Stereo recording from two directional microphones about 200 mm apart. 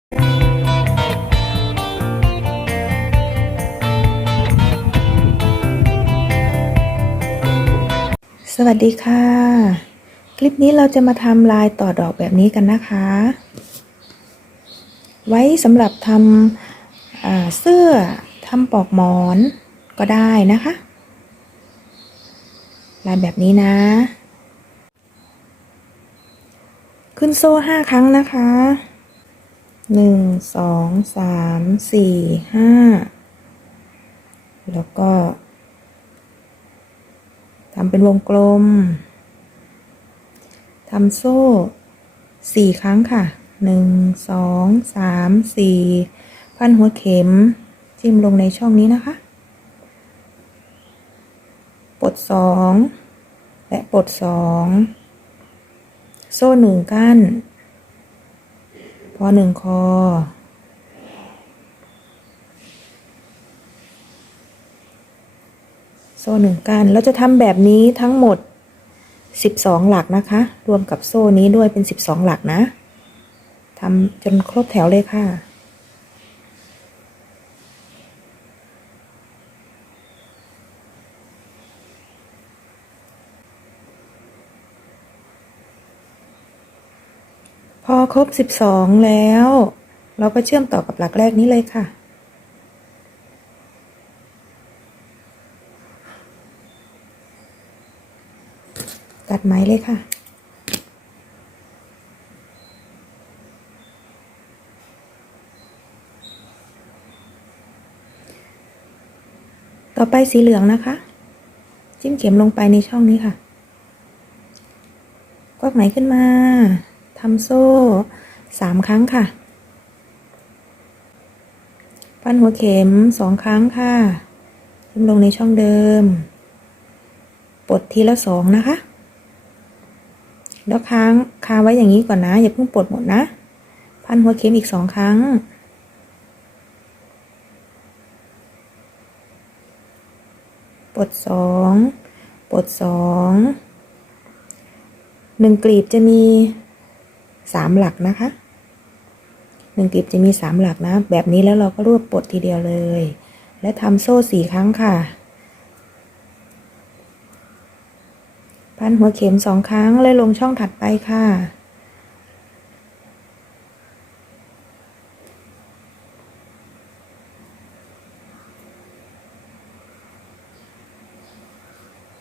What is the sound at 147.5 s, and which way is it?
A woman's voice, 10° left (ahead or behind).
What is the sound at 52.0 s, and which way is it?
Speech, 10° left (ahead or behind).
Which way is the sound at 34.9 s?
30° left (ahead or behind).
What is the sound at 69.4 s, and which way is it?
A woman's voice, 5° left (ahead or behind).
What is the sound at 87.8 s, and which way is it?
Speech, 10° left (ahead or behind).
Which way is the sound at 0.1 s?
Centre (ahead or behind).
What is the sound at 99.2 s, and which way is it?
Speech, 15° left (ahead or behind).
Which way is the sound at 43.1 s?
10° left (ahead or behind).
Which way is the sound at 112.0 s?
10° left (ahead or behind).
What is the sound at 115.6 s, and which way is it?
A woman's voice, 10° left (ahead or behind).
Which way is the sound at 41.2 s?
20° left (ahead or behind).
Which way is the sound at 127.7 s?
10° left (ahead or behind).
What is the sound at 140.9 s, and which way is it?
A woman's voice, 10° left (ahead or behind).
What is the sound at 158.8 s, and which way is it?
A woman's voice, 5° left (ahead or behind).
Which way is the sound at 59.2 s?
10° left (ahead or behind).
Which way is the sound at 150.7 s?
5° left (ahead or behind).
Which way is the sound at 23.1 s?
5° left (ahead or behind).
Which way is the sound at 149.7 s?
10° left (ahead or behind).